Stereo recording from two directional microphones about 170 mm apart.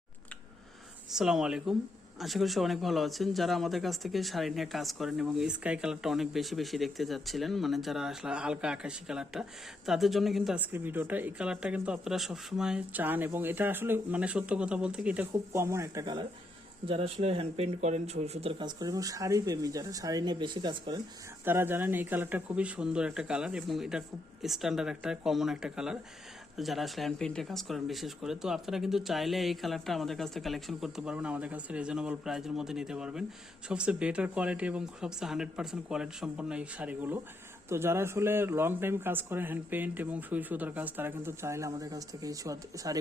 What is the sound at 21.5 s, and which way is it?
Speech, 15° right (ahead or behind).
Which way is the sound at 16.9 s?
35° right (ahead or behind).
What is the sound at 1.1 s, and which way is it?
A man's voice, 5° right (ahead or behind).